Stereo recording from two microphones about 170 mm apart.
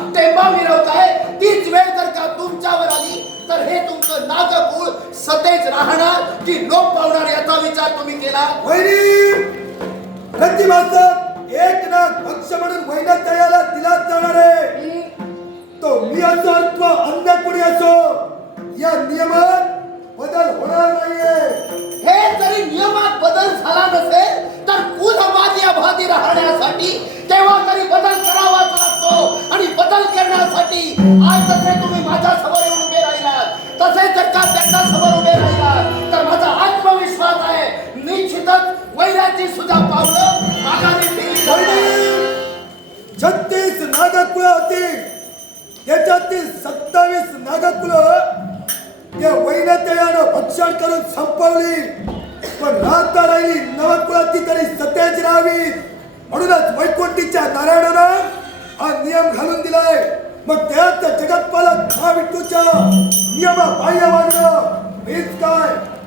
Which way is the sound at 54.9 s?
20° left (ahead or behind).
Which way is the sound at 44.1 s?
15° left (ahead or behind).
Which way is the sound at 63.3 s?
15° left (ahead or behind).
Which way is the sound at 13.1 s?
20° left (ahead or behind).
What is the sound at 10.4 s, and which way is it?
Speech, 20° left (ahead or behind).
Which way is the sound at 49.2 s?
15° left (ahead or behind).